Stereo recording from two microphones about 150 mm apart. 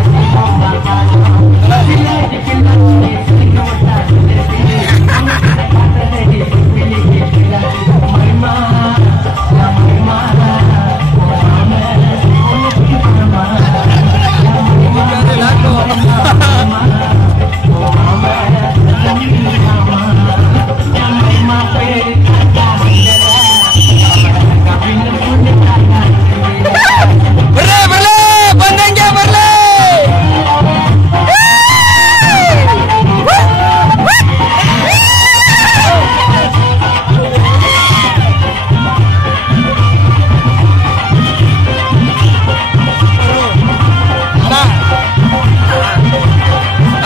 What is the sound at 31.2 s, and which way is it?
Music, 15° right (ahead or behind).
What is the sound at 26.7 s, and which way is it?
Music, centre (ahead or behind).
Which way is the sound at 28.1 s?
25° right (ahead or behind).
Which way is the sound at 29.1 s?
25° right (ahead or behind).